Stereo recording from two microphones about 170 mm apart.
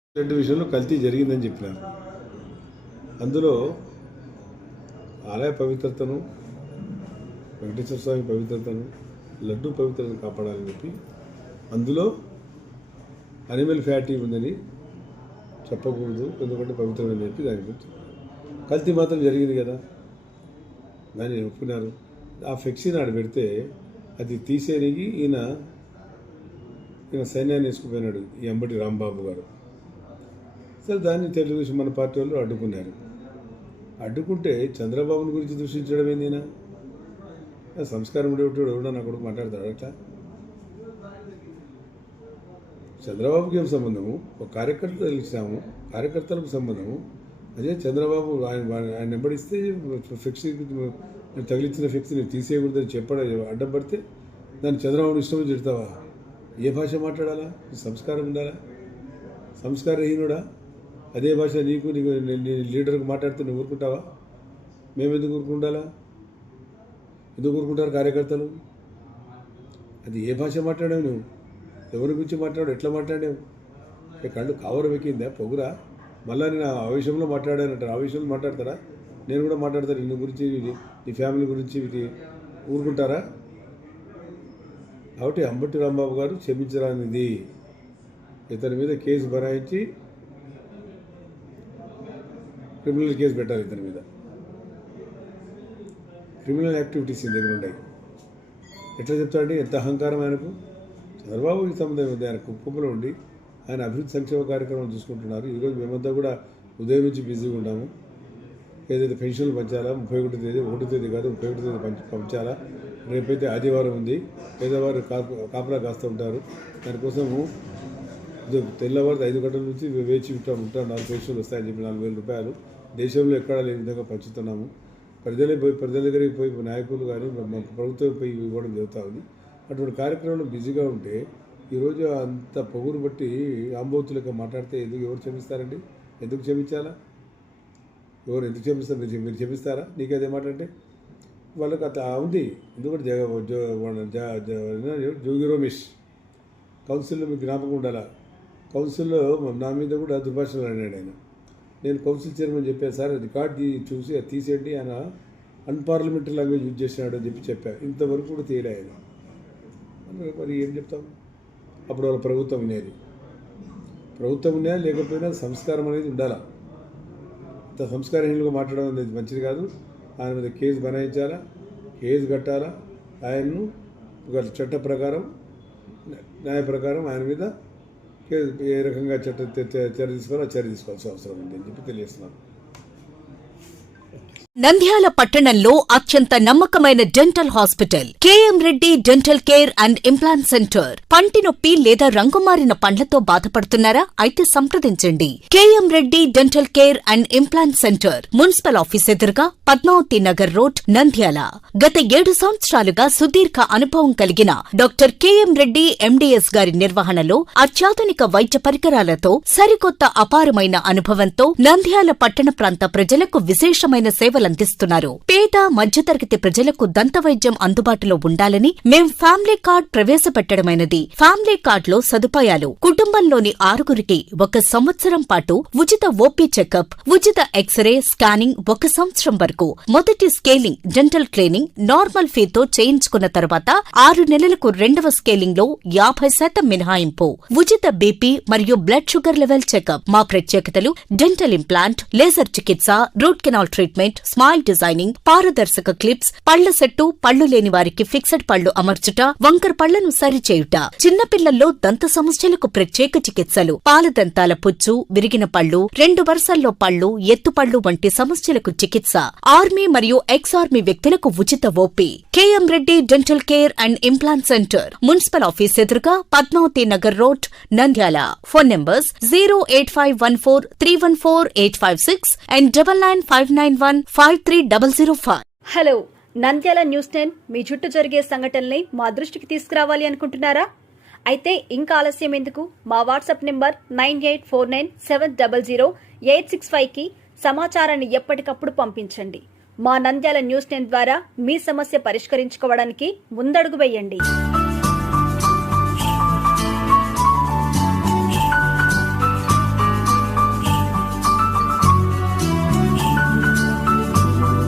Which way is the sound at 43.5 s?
15° right (ahead or behind).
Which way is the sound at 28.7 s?
5° right (ahead or behind).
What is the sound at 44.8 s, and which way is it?
A man's voice, 10° right (ahead or behind).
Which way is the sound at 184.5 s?
Centre (ahead or behind).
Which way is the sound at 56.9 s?
10° right (ahead or behind).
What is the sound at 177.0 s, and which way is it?
Speech, 40° right (ahead or behind).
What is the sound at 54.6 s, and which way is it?
A man's voice, 10° right (ahead or behind).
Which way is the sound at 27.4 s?
5° right (ahead or behind).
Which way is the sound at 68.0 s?
10° right (ahead or behind).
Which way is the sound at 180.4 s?
15° right (ahead or behind).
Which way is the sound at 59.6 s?
10° right (ahead or behind).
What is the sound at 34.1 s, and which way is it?
A man's voice, 10° right (ahead or behind).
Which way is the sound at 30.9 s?
10° right (ahead or behind).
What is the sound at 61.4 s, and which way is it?
A man's voice, 5° right (ahead or behind).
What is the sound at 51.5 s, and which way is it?
A man's voice, 10° right (ahead or behind).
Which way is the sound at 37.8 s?
10° right (ahead or behind).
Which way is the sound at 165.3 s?
35° right (ahead or behind).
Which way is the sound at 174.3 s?
40° right (ahead or behind).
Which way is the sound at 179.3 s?
40° right (ahead or behind).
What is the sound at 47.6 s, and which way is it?
A man's voice, 10° right (ahead or behind).